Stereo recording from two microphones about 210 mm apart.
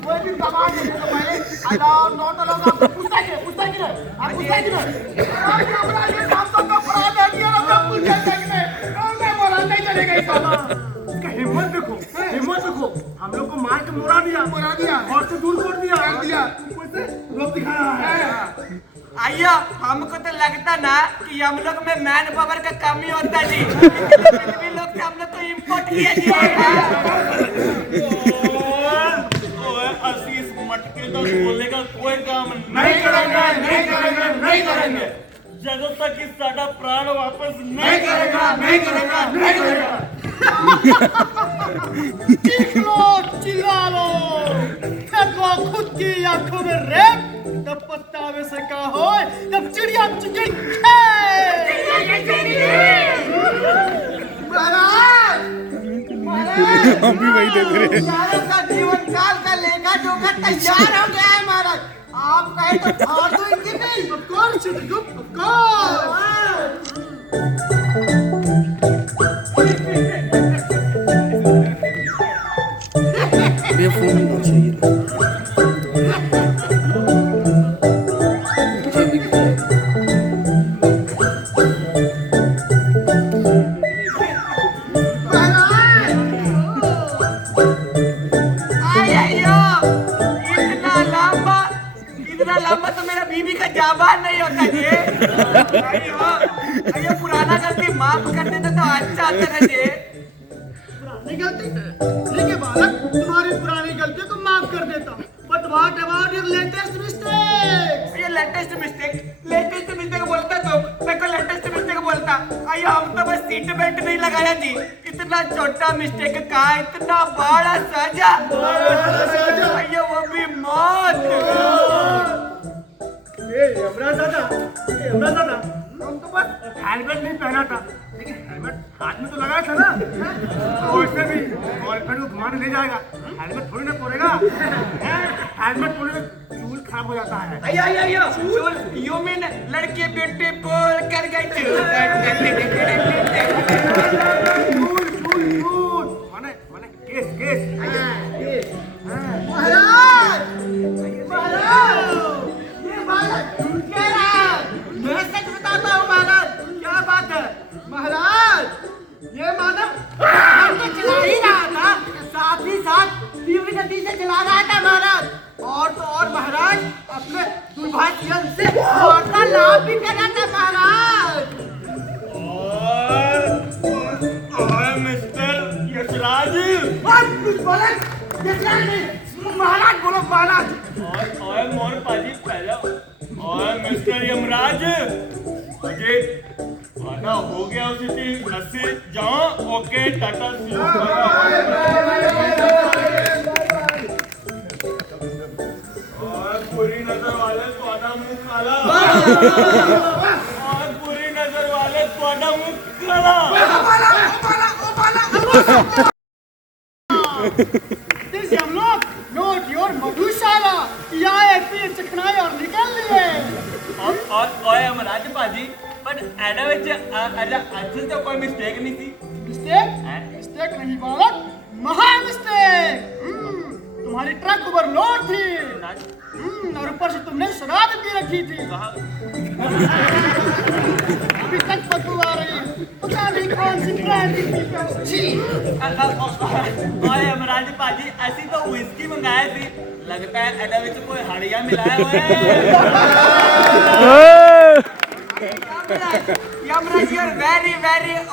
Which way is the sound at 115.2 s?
Centre (ahead or behind).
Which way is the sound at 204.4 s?
15° left (ahead or behind).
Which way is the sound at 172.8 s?
5° left (ahead or behind).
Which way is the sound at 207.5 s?
40° right (ahead or behind).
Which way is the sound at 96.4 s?
50° right (ahead or behind).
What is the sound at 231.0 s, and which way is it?
Speech, 50° right (ahead or behind).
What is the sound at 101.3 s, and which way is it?
Speech, 5° right (ahead or behind).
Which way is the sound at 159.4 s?
5° right (ahead or behind).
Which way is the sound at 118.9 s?
10° right (ahead or behind).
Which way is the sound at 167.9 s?
5° right (ahead or behind).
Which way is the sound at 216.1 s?
5° left (ahead or behind).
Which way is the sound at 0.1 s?
15° right (ahead or behind).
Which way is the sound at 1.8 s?
15° right (ahead or behind).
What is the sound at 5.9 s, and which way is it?
Music, 10° right (ahead or behind).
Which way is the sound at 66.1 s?
15° left (ahead or behind).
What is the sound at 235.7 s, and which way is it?
A man's voice, 5° left (ahead or behind).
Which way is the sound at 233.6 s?
Centre (ahead or behind).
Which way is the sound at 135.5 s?
5° right (ahead or behind).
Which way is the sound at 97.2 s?
Centre (ahead or behind).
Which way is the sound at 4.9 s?
45° right (ahead or behind).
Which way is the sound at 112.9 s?
Centre (ahead or behind).